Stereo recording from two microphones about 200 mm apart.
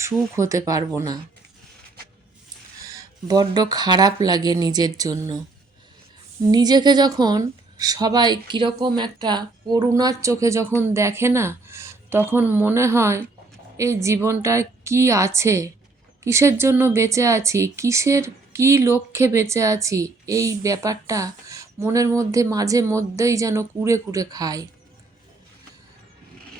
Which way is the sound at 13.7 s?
15° right (ahead or behind).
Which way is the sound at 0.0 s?
15° right (ahead or behind).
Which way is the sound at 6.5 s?
20° right (ahead or behind).